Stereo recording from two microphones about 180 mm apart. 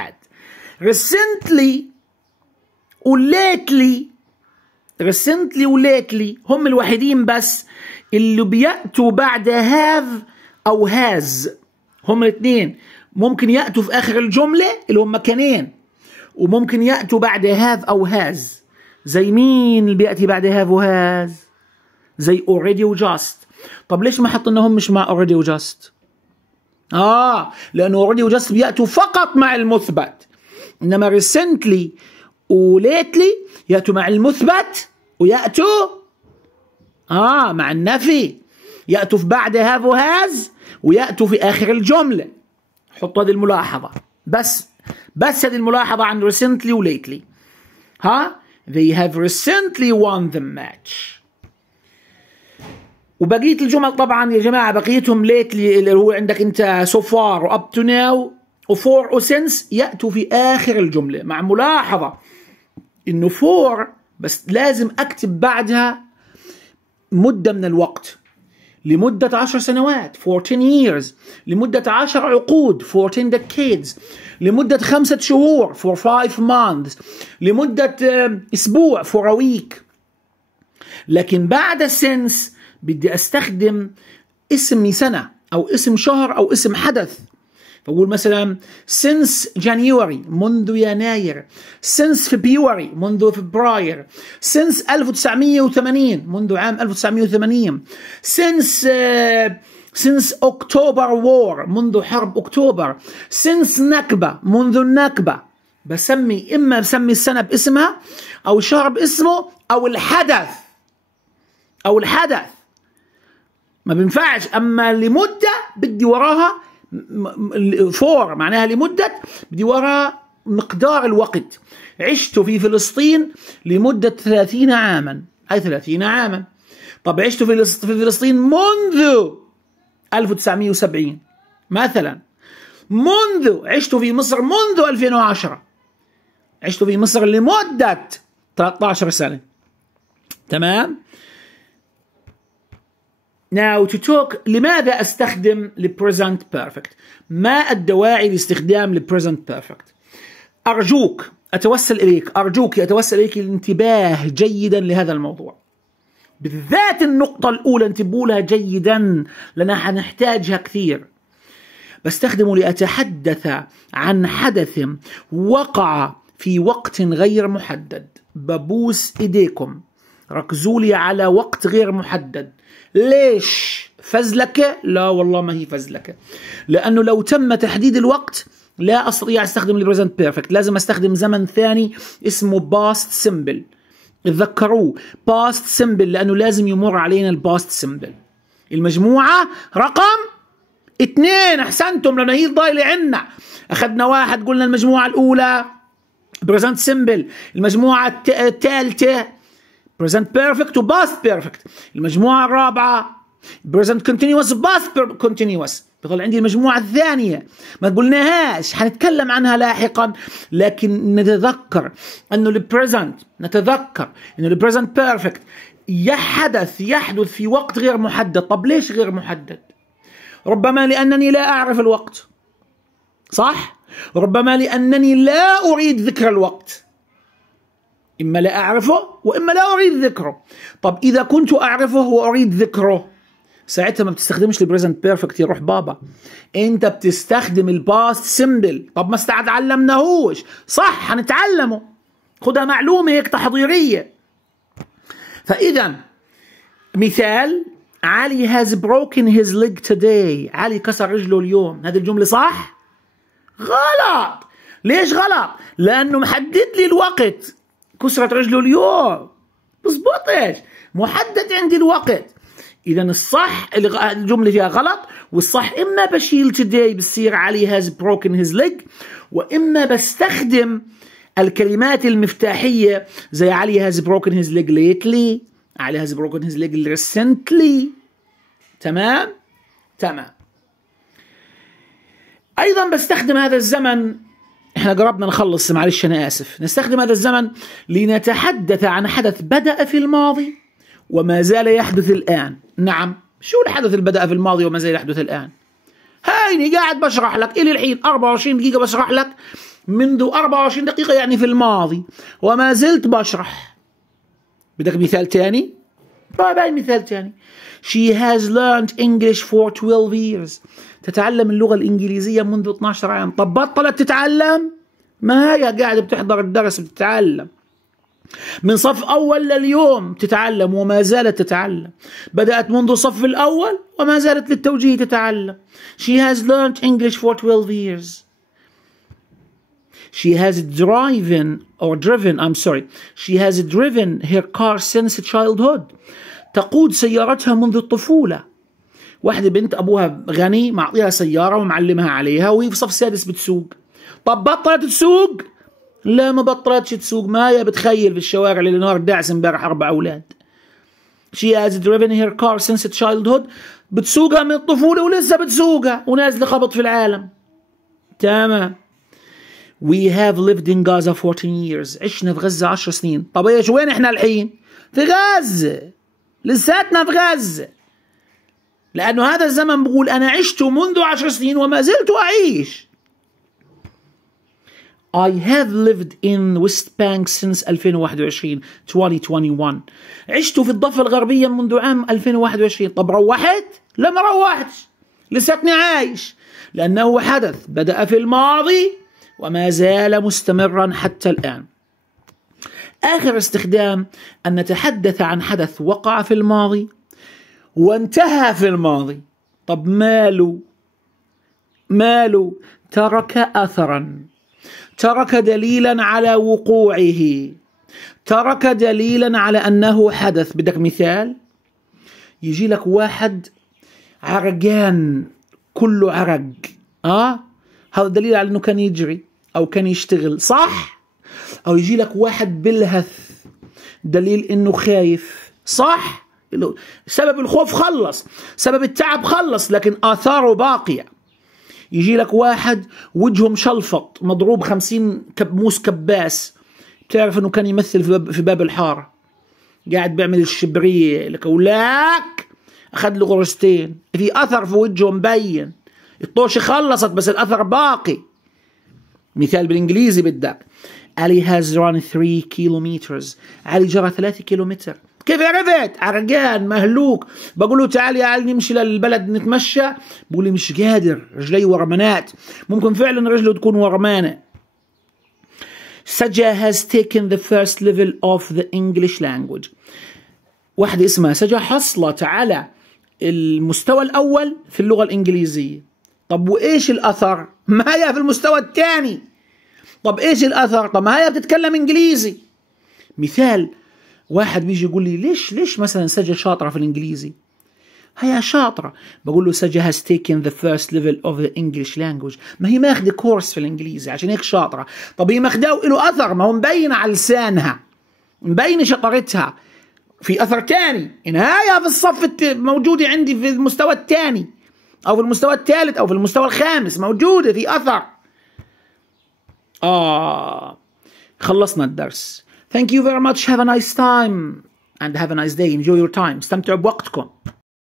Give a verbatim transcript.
recently ولاتلي recently ولاتلي هم الوحيدين بس اللي بيأتوا بعد have أو has. هم الاثنين ممكن يأتوا في آخر الجملة اللي هم مكانين، وممكن يأتوا بعد have أو has. زي مين اللي بيأتي بعد have و has؟ زي already و just. طب ليش ما حطيناهم مش مع already و just؟ آه لأنه already و just بيأتوا فقط مع المثبت، إنما recently ولاتلي يأتوا مع المثبت ويأتوا آه مع النفي، يأتوا في بعد have و has ويأتوا في آخر الجملة. حط هذه الملاحظة بس بس هذه الملاحظة عن recently ولاتلي. ها they have recently won the match. وبقية الجمل طبعا يا جماعة بقيتهم lately اللي هو عندك أنت so far و up to now و for و since يأتوا في آخر الجملة، مع ملاحظة إنه for بس لازم أكتب بعدها مدة من الوقت، لمدة عشر سنوات fourteen years، لمدة عشر عقود fourteen decades، لمدة خمسة شهور for five months، لمدة أسبوع for a week. لكن بعد since بدي أستخدم اسم سنة أو اسم شهر أو اسم حدث، فأقول مثلا since January منذ يناير، since February منذ فبراير، since ألف وتسعمية وثمانين منذ عام ألف وتسعمية وثمانين، since uh, since October war منذ حرب أكتوبر، since نكبة منذ النكبة. بسمي إما بسمي السنة باسمها أو الشهر باسمه أو الحدث أو الحدث ما بينفعش. أما لمدة بدي وراها فور معناها لمدة، بدي وراها مقدار الوقت. عشت في فلسطين لمدة ثلاثين عاما، أي ثلاثين عاما. طب عشت في فلسطين منذ ألف وتسعمية وسبعين مثلا. منذ عشت في مصر منذ ألفين وعشرة، عشت في مصر لمدة ثلاثة عشر سنة. تمام. Now to talk لماذا أستخدم ل present perfect؟ ما الدواعي لاستخدام ل present perfect؟ أرجوك أتوسل إليك أرجوك أتوسل إليك الانتباه جيدا لهذا الموضوع، بالذات النقطة الأولى انتبهوا لها جيدا لأنها حنحتاجها كثير. بستخدمه لأتحدث عن حدث وقع في وقت غير محدد. ببوس إيديكم ركزوا لي على وقت غير محدد. ليش؟ فزلكة؟ لا والله ما هي فزلكة، لأنه لو تم تحديد الوقت لا أستطيع أستخدم البريزنت بيرفكت، لازم أستخدم زمن ثاني اسمه باست سيمبل. تذكروه باست سيمبل لأنه لازم يمر علينا الباست سيمبل. المجموعة رقم اثنين. أحسنتم لأنه هي الضايلة عنا. أخذنا واحد قلنا المجموعة الأولى بريزنت سيمبل، المجموعة الثالثة present perfect و past perfect، المجموعة الرابعة present continuous و past continuous. بضل عندي المجموعة الثانية ما قلناهاش حنتكلم عنها لاحقا، لكن نتذكر أنه ال present نتذكر أنه ال present perfect يحدث يحدث في وقت غير محدد. طب ليش غير محدد؟ ربما لأنني لا أعرف الوقت، صح؟ ربما لأنني لا أريد ذكر الوقت، إما لا أعرفه وإما لا أريد ذكره. طب إذا كنت أعرفه وأريد ذكره ساعتها ما بتستخدمش البريزنت بيرفكت يا روح بابا، أنت بتستخدم الباست سيمبل. طب ما استعلمناهوش، صح هنتعلمه، خدها معلومة هيك تحضيرية. فإذا مثال علي has broken his leg today، علي كسر رجله اليوم. هذه الجملة صح؟ غلط. ليش غلط؟ لأنه محدد لي الوقت، كسرت رجله اليوم، بزبطش، محدد عندي الوقت. إذا الصح الجملة فيها غلط، والصح إما بشيل today بصير علي has broken his leg، وإما بستخدم الكلمات المفتاحية زي علي has broken his leg lately، علي has broken his leg recently. تمام تمام. أيضا بستخدم هذا الزمن، احنا قربنا نخلص معلش أنا آسف، نستخدم هذا الزمن لنتحدث عن حدث بدأ في الماضي وما زال يحدث الآن. نعم، شو الحدث اللي بدأ في الماضي وما زال يحدث الآن؟ هايني قاعد بشرح لك إلي الحين أربعة وعشرين دقيقة بشرح لك، منذ أربعة وعشرين دقيقة يعني في الماضي وما زلت بشرح. بدك مثال تاني؟ طيب هاي مثال تاني. She has learned English for twelve years. تتعلم اللغة الإنجليزية منذ اثني عشر عام. طب بطلت تتعلم؟ ما هي قاعدة بتحضر الدرس بتتعلم. من صف أول لليوم تتعلم وما زالت تتعلم. بدأت منذ الصف الأول وما زالت للتوجيه تتعلم. She has learned English for twelve years. She has driven or driven I'm sorry. She has driven her car since childhood. تقود سيارتها منذ الطفولة. واحدة بنت أبوها غني معطيها سيارة ومعلمها عليها وهي في صف سادس بتسوق. طب بطلت تسوق؟ لا ما بطلتش تسوق. ما هي بتخيل في الشوارع ليل نهار داعس امبارح أربع أولاد. She has driven her car since childhood. بتسوقها من الطفولة ولسه بتسوقها ونازلة خبط في العالم. تمام. We have lived in Gaza fourteen years. عشنا في غزة عشر سنين. طب ايش وين احنا الحين؟ في غزة. لساتنا في غزة. لأنه هذا الزمن بقول أنا عشت منذ عشر سنين وما زلت أعيش. I have lived in West Bank since ألفين وواحد وعشرين twenty twenty-one. عشت في الضفة الغربية منذ عام ألفين وواحد وعشرين. طب روحت؟ لا ما روحتش. لساتني عايش. لأنه حدث بدأ في الماضي وما زال مستمرا حتى الآن. آخر استخدام أن نتحدث عن حدث وقع في الماضي وانتهى في الماضي. طب ماله؟ ماله؟ ترك أثرا، ترك دليلا على وقوعه، ترك دليلا على أنه حدث. بدك مثال؟ يجي لك واحد عرقان كله عرق، آه هذا دليل على أنه كان يجري أو كان يشتغل، صح؟ أو يجي لك واحد بلهث، دليل أنه خايف، صح؟ سبب الخوف خلص، سبب التعب خلص، لكن آثاره باقية. يجي لك واحد وجهه مشلفط مضروب خمسين كبموس كباس، بتعرف أنه كان يمثل في باب, في باب الحارة، قاعد بيعمل الشبرية لك ولاك أخذ له غرستين، في أثر في وجهه مبين، الطوشة خلصت بس الأثر باقي. مثال بالإنجليزي بدك. علي has run three kilometers. علي جرى ثلاثة كيلومتر. كيف عرفت؟ عرقان مهلوك. بقول له تعال يا علي نمشي للبلد نتمشى، بقول لي مش قادر رجلي ورمانات. ممكن فعلا رجله تكون ورمانة. سجا has taken the first level of the English language. واحدة اسمها سجا حصلت على المستوى الأول في اللغة الإنجليزية. طب وإيش الأثر؟ ما هي في المستوى الثاني. طب إيش الأثر؟ طب ما هي بتتكلم إنجليزي. مثال، واحد بيجي يقول لي ليش ليش مثلا سجا شاطرة في الإنجليزي؟ هي شاطرة. بقول له سجا has taken the first level of the English language. ما هي ماخذة كورس في الإنجليزي عشان هيك شاطرة. طب هي ماخذاه وله أثر، ما هو مبين على لسانها، مبين شطارتها، في أثر تاني. نهاية في الصف موجودة عندي في المستوى الثاني أو في المستوى الثالث أو في المستوى الخامس، موجودة في أثر. آه خلصنا الدرس. Thank you very much. Have a nice time and have a nice day. Enjoy your time. استمتعوا بوقتكم.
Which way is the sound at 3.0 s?
10° left (ahead or behind).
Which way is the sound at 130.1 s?
5° left (ahead or behind).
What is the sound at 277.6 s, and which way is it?
Speech, 20° left (ahead or behind).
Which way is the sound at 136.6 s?
Centre (ahead or behind).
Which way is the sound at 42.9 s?
5° left (ahead or behind).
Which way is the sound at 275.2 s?
5° left (ahead or behind).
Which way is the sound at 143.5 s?
10° left (ahead or behind).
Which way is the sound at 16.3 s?
5° left (ahead or behind).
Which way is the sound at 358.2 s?
5° right (ahead or behind).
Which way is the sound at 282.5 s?
10° left (ahead or behind).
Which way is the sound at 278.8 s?
Centre (ahead or behind).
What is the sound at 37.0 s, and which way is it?
Speech, 10° right (ahead or behind).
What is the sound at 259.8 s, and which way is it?
Speech, 10° left (ahead or behind).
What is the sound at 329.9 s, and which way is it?
Speech, 5° right (ahead or behind).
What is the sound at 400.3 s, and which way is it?
Speech, centre (ahead or behind).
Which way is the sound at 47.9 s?
10° left (ahead or behind).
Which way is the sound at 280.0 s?
10° left (ahead or behind).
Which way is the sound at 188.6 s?
Centre (ahead or behind).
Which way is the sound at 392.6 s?
10° right (ahead or behind).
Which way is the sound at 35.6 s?
Centre (ahead or behind).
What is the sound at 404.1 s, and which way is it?
Speech, centre (ahead or behind).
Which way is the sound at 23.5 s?
10° left (ahead or behind).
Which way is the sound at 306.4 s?
10° left (ahead or behind).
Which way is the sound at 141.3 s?
Centre (ahead or behind).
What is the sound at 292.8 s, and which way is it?
A woman's voice, centre (ahead or behind).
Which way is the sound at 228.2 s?
5° right (ahead or behind).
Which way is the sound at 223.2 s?
10° right (ahead or behind).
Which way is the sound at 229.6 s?
Centre (ahead or behind).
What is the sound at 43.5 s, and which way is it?
Speech, 20° left (ahead or behind).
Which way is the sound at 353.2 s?
Centre (ahead or behind).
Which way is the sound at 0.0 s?
10° left (ahead or behind).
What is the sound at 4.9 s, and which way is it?
Speech, 25° left (ahead or behind).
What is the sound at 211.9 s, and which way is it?
A woman's voice, centre (ahead or behind).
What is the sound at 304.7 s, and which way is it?
A woman's voice, centre (ahead or behind).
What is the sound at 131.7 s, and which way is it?
Speech, centre (ahead or behind).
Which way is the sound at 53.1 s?
10° left (ahead or behind).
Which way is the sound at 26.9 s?
Centre (ahead or behind).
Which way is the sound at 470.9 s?
Centre (ahead or behind).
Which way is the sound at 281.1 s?
10° left (ahead or behind).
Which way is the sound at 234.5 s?
5° right (ahead or behind).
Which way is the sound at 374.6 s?
5° right (ahead or behind).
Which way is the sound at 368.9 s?
Centre (ahead or behind).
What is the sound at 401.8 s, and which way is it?
Speech, centre (ahead or behind).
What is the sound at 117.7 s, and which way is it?
Speech, centre (ahead or behind).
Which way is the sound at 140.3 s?
10° right (ahead or behind).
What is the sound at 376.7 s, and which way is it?
Speech, 5° right (ahead or behind).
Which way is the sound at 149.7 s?
5° left (ahead or behind).